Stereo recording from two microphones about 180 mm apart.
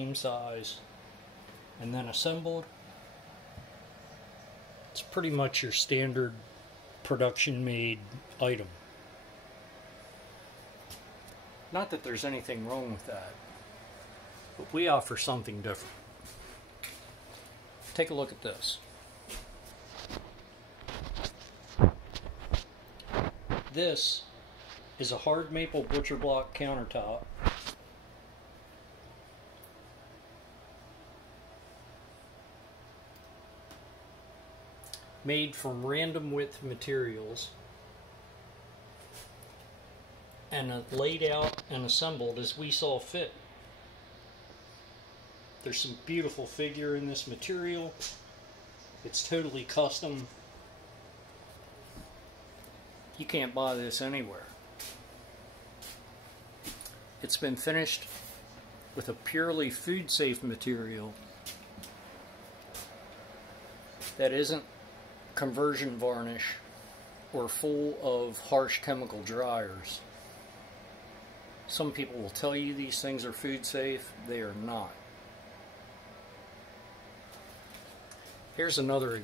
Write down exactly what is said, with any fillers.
same size and then assemble it. It's pretty much your standard production made item. Not that there's anything wrong with that, but we offer something different. Take a look at this. This is a hard maple butcher block countertop made from random width materials and laid out and assembled as we saw fit. There's some beautiful figure in this material. It's totally custom. You can't buy this anywhere. It's been finished with a purely food safe material that isn't conversion varnish or full of harsh chemical dryers. Some people will tell you these things are food safe. They are not. Here's another example.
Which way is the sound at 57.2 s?
15° left (ahead or behind).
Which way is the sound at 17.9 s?
25° left (ahead or behind).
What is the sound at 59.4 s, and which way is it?
Speech, 20° left (ahead or behind).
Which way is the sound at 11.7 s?
20° left (ahead or behind).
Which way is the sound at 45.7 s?
50° left (ahead or behind).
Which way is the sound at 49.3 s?
40° left (ahead or behind).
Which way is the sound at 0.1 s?
40° left (ahead or behind).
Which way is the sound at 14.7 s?
10° left (ahead or behind).